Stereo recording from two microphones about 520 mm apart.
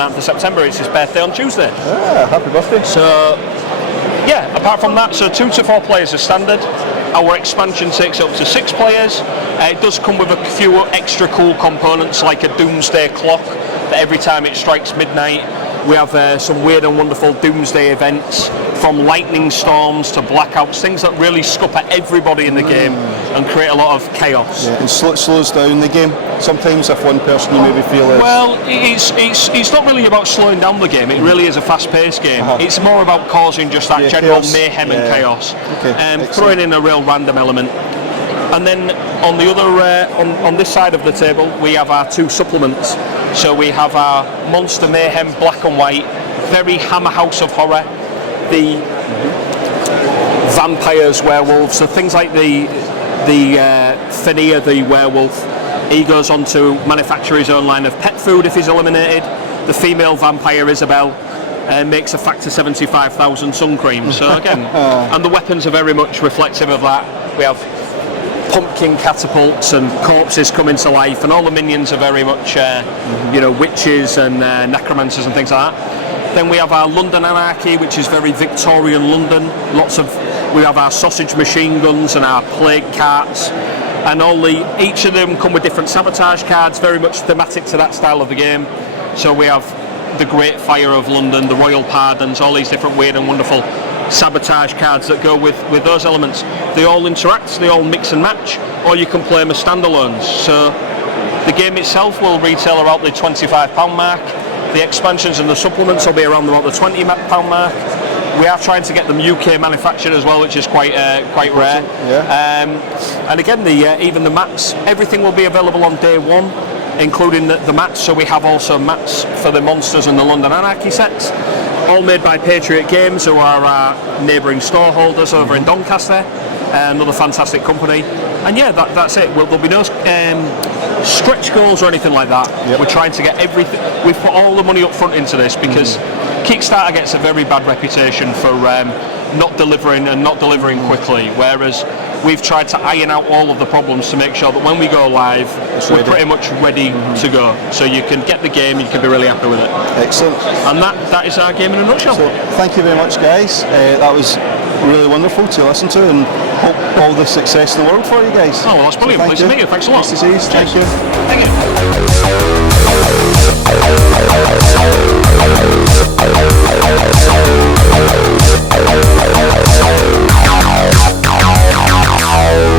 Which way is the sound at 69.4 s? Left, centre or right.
Left.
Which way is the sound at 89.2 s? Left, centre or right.
Left.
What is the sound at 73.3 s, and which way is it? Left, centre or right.
Speech, left.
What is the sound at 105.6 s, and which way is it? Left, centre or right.
Speech, left.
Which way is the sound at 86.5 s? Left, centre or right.
Left.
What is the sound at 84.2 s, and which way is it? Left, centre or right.
Speech, left.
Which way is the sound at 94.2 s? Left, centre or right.
Left.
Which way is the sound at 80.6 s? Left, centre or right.
Left.